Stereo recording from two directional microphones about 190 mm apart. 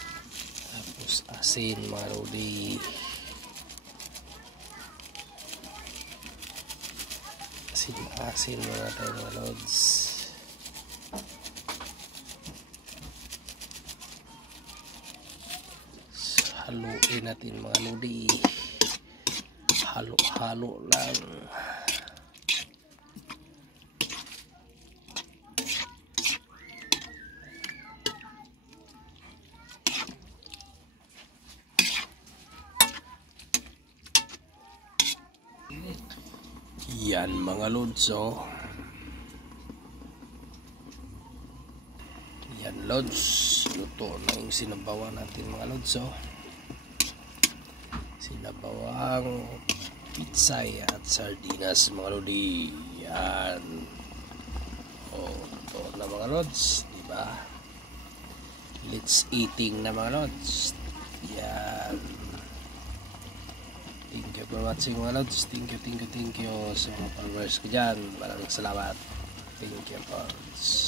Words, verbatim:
Tapos asin, mga lodi. Asin, asin mga tayo mga lods. So, haluin natin mga lodi. Halo-halo lang. Yan mga lods, oh. Yan lods, luto na yung sinabawan natin mga lods, oh. Sinabawang pitsay at sardinas mga lodi. Yan, oh, luto na mga lods, diba? Let's eating na mga lods. Yan. Thank you for watching mga lods. Thank you, thank you, thank you sa mga followers ko dyan. Maraming salamat. Thank you, folks.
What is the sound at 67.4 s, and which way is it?
Speech, 20° right (ahead or behind).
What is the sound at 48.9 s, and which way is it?
Speech, 20° right (ahead or behind).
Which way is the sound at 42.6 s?
20° right (ahead or behind).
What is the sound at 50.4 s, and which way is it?
Speech, 20° right (ahead or behind).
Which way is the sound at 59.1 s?
20° right (ahead or behind).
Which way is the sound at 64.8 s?
15° right (ahead or behind).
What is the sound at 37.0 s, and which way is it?
Speech, 20° right (ahead or behind).